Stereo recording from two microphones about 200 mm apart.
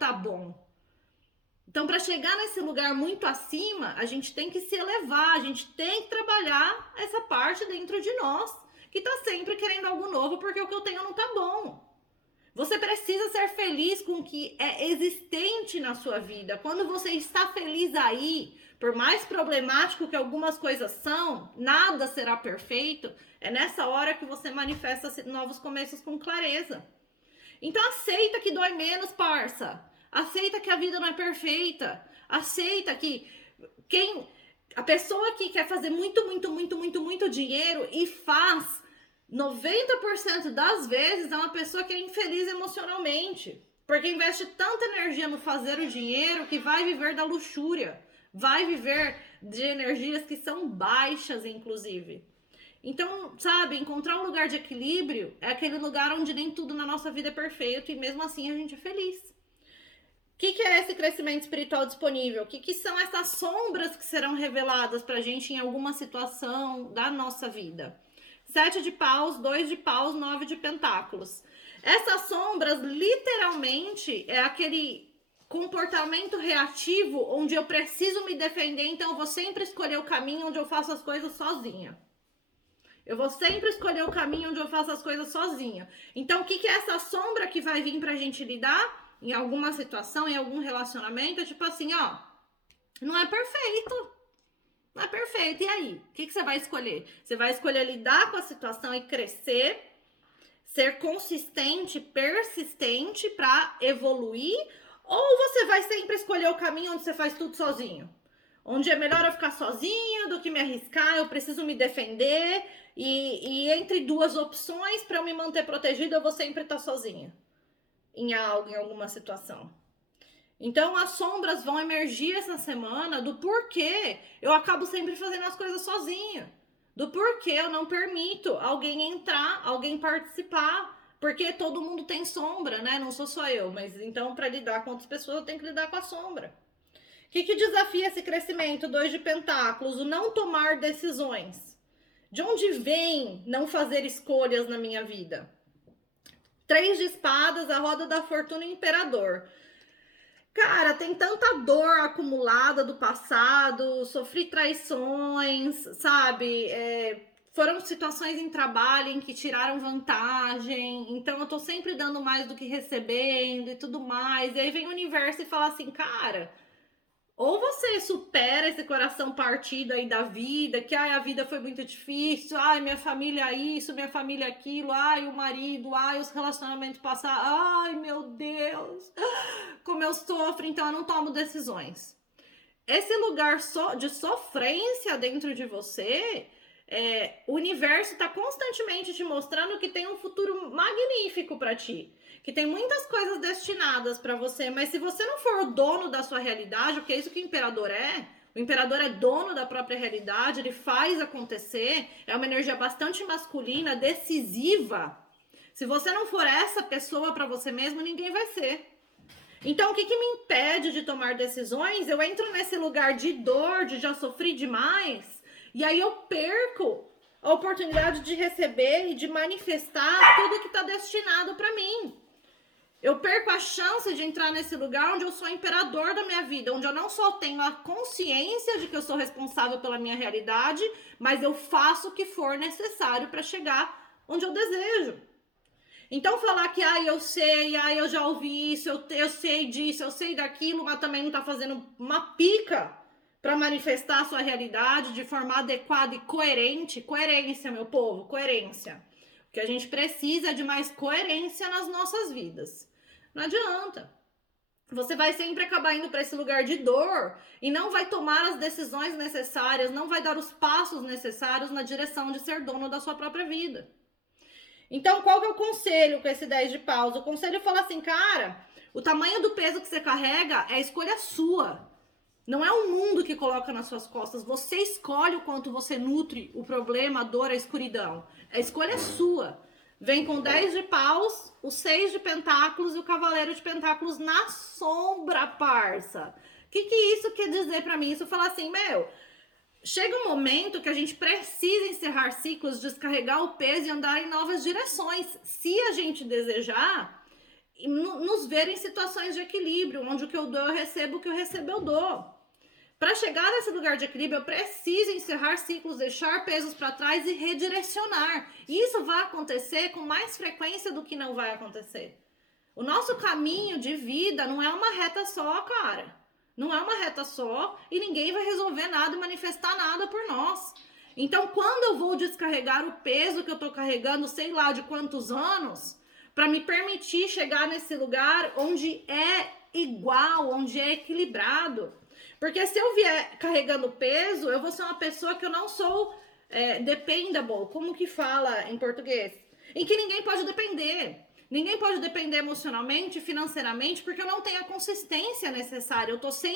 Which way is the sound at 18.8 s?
10° right (ahead or behind).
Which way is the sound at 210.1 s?
10° right (ahead or behind).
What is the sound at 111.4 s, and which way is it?
A woman's voice, 10° right (ahead or behind).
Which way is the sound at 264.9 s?
5° right (ahead or behind).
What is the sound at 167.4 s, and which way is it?
A woman's voice, 15° right (ahead or behind).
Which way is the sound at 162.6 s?
10° right (ahead or behind).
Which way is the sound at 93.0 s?
10° right (ahead or behind).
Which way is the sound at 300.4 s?
15° right (ahead or behind).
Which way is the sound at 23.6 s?
10° right (ahead or behind).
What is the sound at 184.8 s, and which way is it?
A woman's voice, 10° right (ahead or behind).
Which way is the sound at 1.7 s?
10° right (ahead or behind).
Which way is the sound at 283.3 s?
10° right (ahead or behind).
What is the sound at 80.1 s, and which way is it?
A woman's voice, 10° right (ahead or behind).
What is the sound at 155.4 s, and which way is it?
A woman's voice, 15° right (ahead or behind).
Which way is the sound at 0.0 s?
15° right (ahead or behind).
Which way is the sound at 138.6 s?
5° right (ahead or behind).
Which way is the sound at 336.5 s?
15° right (ahead or behind).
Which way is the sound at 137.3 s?
5° right (ahead or behind).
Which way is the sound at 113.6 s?
10° right (ahead or behind).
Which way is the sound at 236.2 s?
10° right (ahead or behind).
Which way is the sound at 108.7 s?
10° right (ahead or behind).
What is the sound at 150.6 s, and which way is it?
A woman's voice, 15° right (ahead or behind).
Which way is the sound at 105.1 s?
10° right (ahead or behind).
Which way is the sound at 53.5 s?
10° right (ahead or behind).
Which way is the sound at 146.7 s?
10° right (ahead or behind).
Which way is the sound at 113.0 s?
20° left (ahead or behind).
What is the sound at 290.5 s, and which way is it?
A woman's voice, 10° right (ahead or behind).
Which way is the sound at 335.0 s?
15° right (ahead or behind).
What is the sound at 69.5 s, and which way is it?
A woman's voice, 10° right (ahead or behind).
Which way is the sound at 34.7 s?
10° right (ahead or behind).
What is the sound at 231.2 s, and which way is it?
A woman's voice, 10° right (ahead or behind).